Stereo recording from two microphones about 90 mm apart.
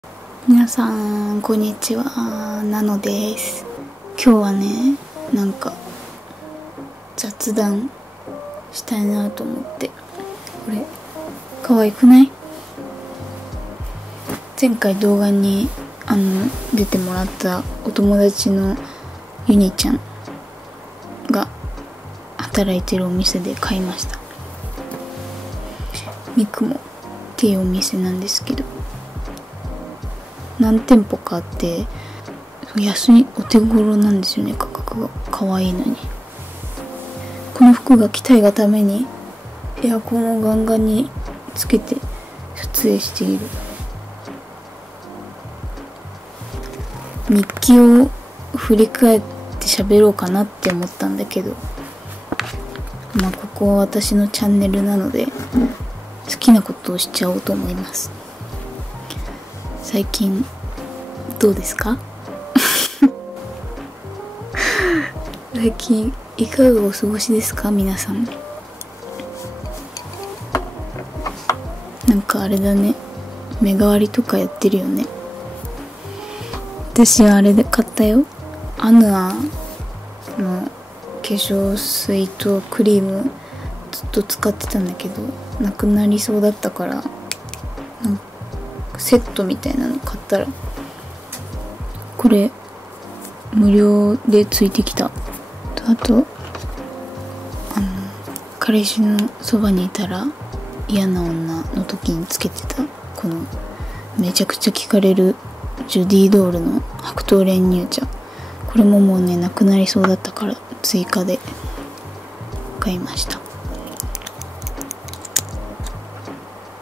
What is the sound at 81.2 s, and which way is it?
Speech, centre (ahead or behind).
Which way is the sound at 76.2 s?
5° right (ahead or behind).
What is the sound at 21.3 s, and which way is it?
Music, 5° right (ahead or behind).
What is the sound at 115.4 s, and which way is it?
Music, centre (ahead or behind).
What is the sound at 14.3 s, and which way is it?
Speech, 5° right (ahead or behind).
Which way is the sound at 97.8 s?
5° right (ahead or behind).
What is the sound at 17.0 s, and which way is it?
Speech, 5° left (ahead or behind).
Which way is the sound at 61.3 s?
Centre (ahead or behind).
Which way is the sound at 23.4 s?
5° right (ahead or behind).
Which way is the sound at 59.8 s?
Centre (ahead or behind).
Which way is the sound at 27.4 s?
5° right (ahead or behind).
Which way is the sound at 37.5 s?
Centre (ahead or behind).